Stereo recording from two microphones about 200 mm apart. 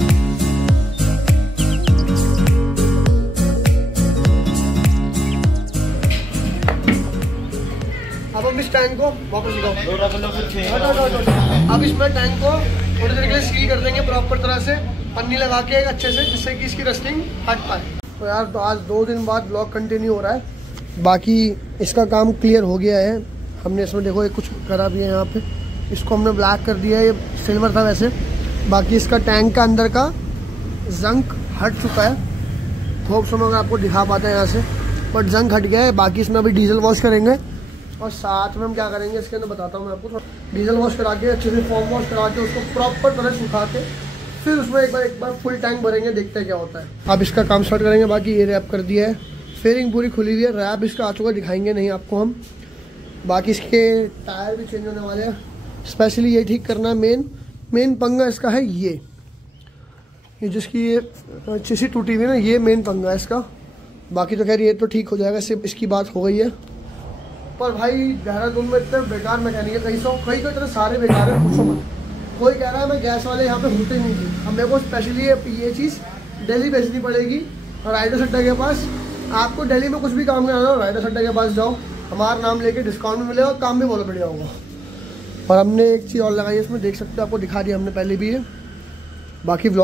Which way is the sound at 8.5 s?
50° right (ahead or behind).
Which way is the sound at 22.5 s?
5° right (ahead or behind).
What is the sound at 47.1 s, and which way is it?
Speech, centre (ahead or behind).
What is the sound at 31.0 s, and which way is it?
Speech, 10° right (ahead or behind).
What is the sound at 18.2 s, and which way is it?
Speech, 10° right (ahead or behind).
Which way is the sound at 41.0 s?
20° right (ahead or behind).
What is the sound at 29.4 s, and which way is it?
Speech, 10° left (ahead or behind).